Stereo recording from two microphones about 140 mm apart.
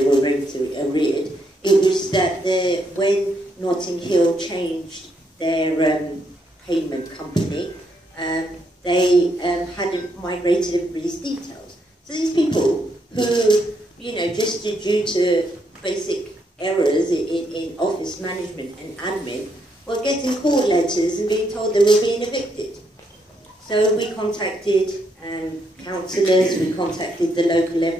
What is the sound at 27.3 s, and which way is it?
A woman's voice, 35° left (ahead or behind).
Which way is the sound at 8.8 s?
35° left (ahead or behind).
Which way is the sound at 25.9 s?
30° left (ahead or behind).